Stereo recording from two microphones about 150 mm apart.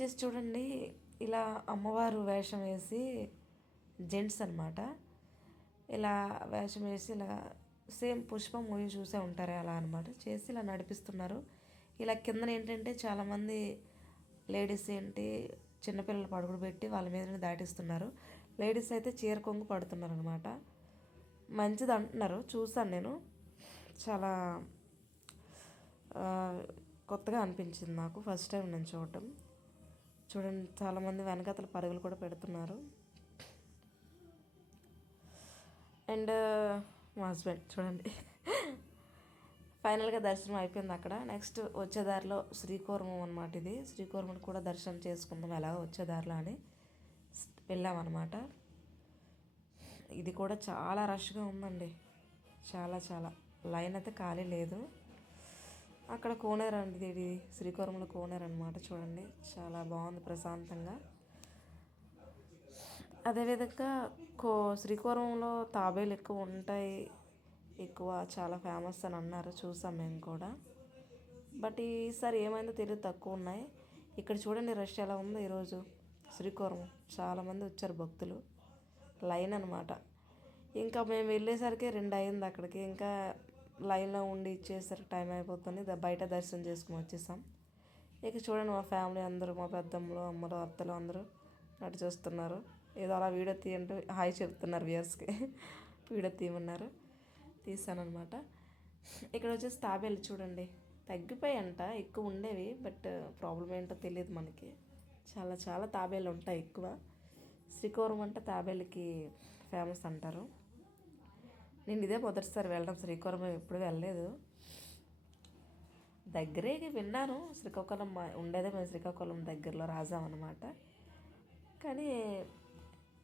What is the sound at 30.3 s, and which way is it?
A woman's voice, 10° right (ahead or behind).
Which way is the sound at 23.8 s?
5° right (ahead or behind).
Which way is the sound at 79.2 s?
15° right (ahead or behind).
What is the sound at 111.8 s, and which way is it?
A woman's voice, 10° left (ahead or behind).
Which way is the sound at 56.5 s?
5° left (ahead or behind).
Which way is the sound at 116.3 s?
10° left (ahead or behind).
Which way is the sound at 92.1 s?
10° right (ahead or behind).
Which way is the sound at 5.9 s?
5° left (ahead or behind).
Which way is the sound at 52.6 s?
10° left (ahead or behind).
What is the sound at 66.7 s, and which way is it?
Speech, centre (ahead or behind).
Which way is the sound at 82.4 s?
5° right (ahead or behind).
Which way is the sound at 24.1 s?
10° left (ahead or behind).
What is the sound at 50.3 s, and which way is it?
A woman's voice, 5° right (ahead or behind).